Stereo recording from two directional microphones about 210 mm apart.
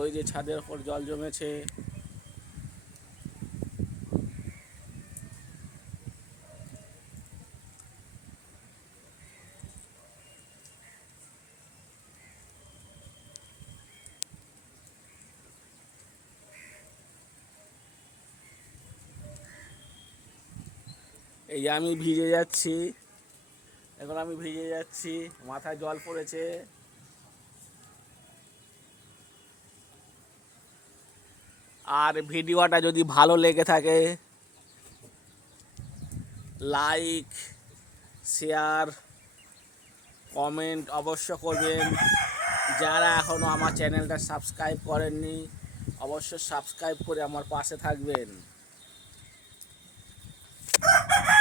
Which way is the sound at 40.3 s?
15° left (ahead or behind).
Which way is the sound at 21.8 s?
20° left (ahead or behind).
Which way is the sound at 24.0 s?
15° right (ahead or behind).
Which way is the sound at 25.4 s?
5° right (ahead or behind).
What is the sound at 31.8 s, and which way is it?
A man's voice, 5° right (ahead or behind).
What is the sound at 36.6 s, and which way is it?
Speech, 15° left (ahead or behind).